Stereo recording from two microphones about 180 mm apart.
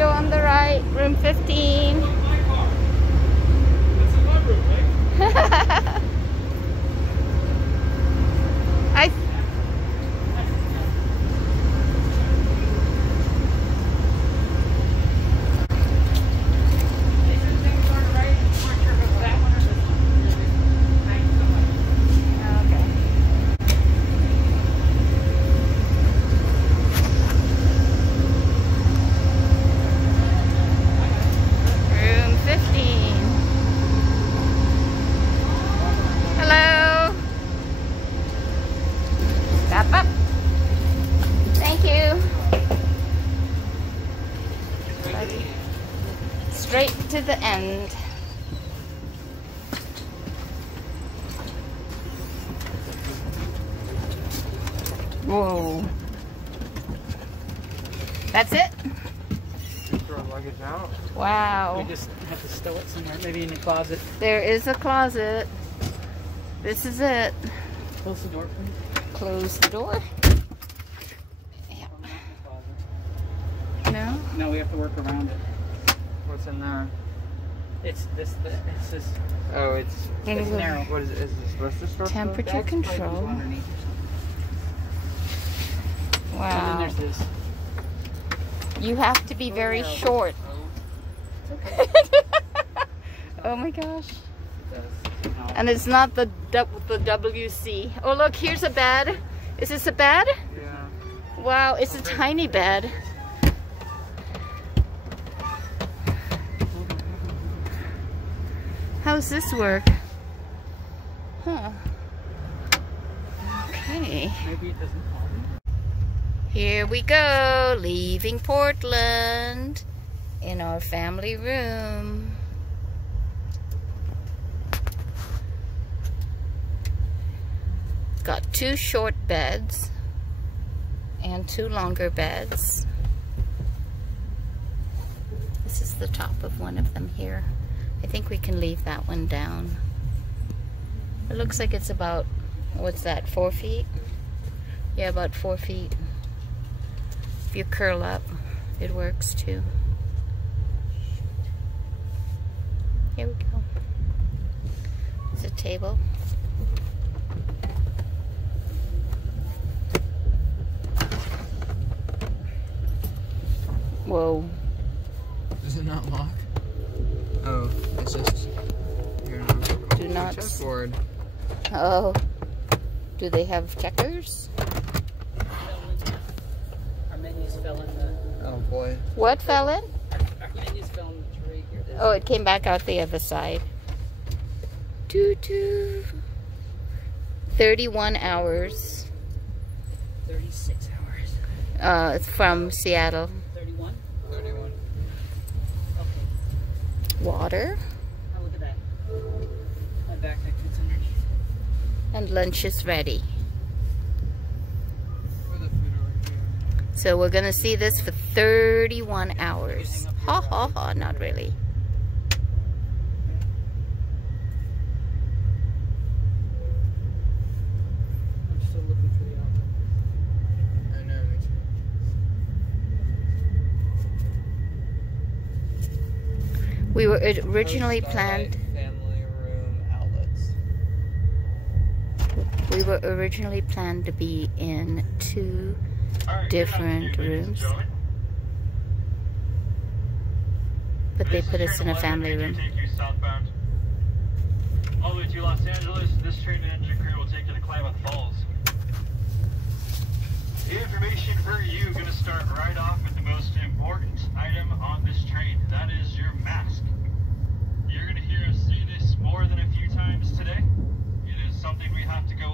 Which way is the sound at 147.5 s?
5° right (ahead or behind).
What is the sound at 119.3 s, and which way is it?
Vehicle, 5° right (ahead or behind).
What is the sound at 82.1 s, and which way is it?
Speech, centre (ahead or behind).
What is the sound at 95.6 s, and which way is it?
Speech, 5° left (ahead or behind).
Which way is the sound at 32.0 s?
5° right (ahead or behind).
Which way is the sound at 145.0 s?
Centre (ahead or behind).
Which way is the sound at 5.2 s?
5° right (ahead or behind).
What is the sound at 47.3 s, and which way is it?
Music, centre (ahead or behind).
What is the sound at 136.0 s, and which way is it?
Speech, centre (ahead or behind).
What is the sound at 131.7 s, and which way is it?
Speech, centre (ahead or behind).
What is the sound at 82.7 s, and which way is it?
Speech, 15° left (ahead or behind).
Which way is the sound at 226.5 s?
5° right (ahead or behind).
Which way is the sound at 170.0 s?
15° right (ahead or behind).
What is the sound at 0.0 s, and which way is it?
Vehicle, 5° right (ahead or behind).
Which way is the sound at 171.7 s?
20° right (ahead or behind).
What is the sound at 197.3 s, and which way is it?
Speech, 20° right (ahead or behind).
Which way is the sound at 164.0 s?
5° right (ahead or behind).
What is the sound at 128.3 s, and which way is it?
Speech, centre (ahead or behind).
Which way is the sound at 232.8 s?
10° right (ahead or behind).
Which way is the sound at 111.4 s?
25° right (ahead or behind).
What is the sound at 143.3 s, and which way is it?
Speech, centre (ahead or behind).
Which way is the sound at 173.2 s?
20° right (ahead or behind).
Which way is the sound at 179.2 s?
25° left (ahead or behind).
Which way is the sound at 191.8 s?
10° right (ahead or behind).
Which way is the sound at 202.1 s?
10° left (ahead or behind).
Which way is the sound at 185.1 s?
10° right (ahead or behind).